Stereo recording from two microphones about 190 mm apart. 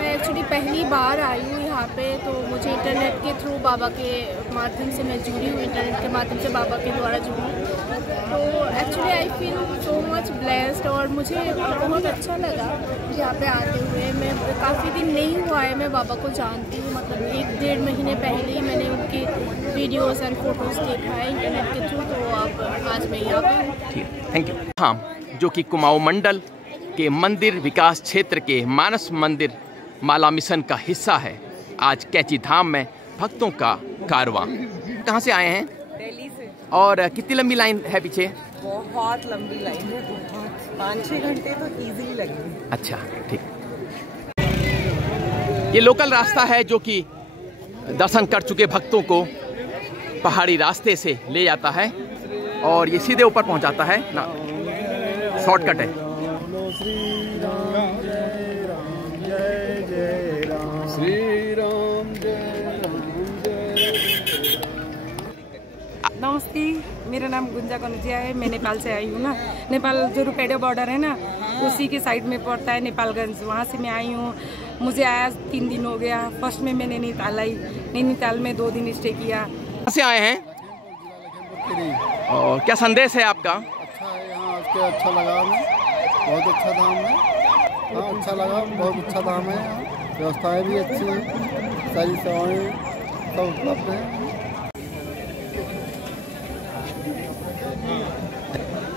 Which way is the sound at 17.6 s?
5° right (ahead or behind).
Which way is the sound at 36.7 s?
5° right (ahead or behind).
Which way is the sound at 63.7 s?
40° left (ahead or behind).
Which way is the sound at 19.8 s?
5° right (ahead or behind).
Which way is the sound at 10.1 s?
5° right (ahead or behind).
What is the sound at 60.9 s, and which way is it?
Music, 55° left (ahead or behind).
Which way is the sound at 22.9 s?
Centre (ahead or behind).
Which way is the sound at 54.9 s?
15° right (ahead or behind).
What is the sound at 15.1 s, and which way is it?
Speech, 10° right (ahead or behind).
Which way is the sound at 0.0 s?
10° right (ahead or behind).